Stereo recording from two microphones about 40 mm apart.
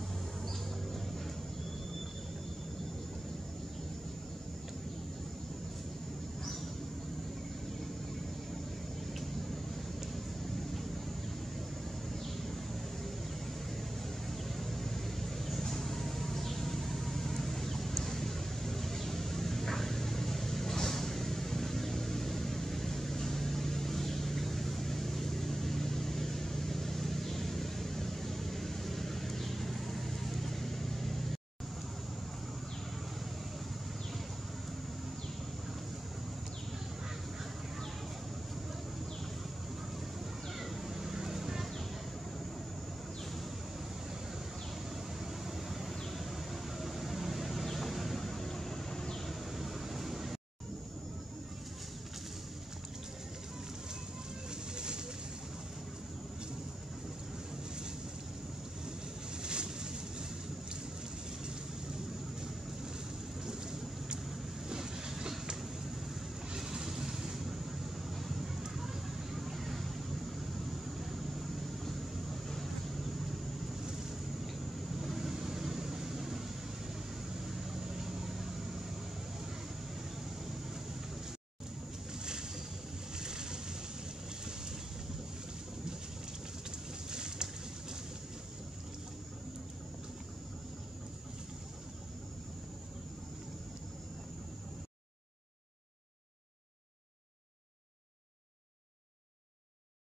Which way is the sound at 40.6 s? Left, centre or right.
Centre.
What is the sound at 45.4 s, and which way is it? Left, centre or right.
Vehicle, centre.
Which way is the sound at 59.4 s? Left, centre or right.
Right.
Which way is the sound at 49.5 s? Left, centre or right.
Centre.